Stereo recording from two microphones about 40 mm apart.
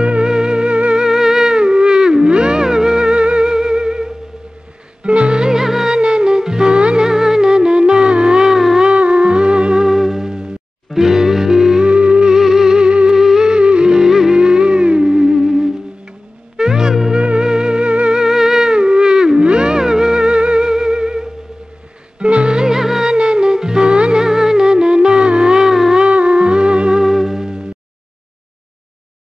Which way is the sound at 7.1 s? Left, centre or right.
Centre.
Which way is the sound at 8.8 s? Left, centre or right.
Right.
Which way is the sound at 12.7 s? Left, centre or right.
Right.